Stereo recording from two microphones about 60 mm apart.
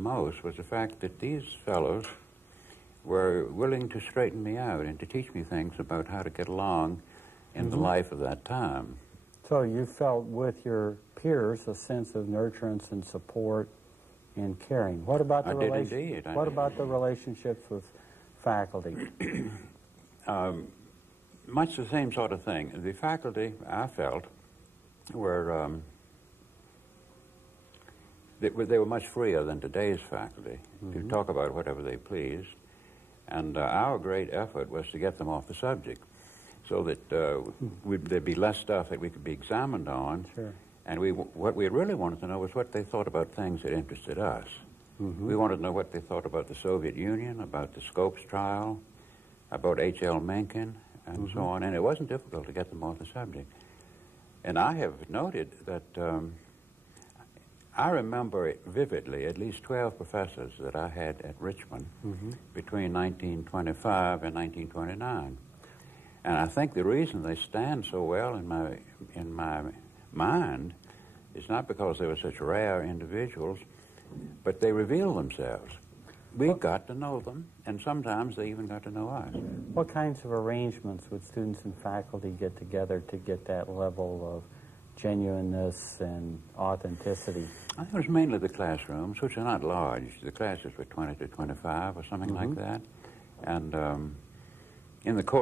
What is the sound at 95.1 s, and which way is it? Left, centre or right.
Speech, left.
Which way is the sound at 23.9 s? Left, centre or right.
Left.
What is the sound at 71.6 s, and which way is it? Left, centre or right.
Speech, left.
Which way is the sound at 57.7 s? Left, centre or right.
Left.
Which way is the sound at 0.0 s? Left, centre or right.
Left.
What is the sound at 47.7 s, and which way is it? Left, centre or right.
Speech, left.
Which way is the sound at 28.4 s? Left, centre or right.
Left.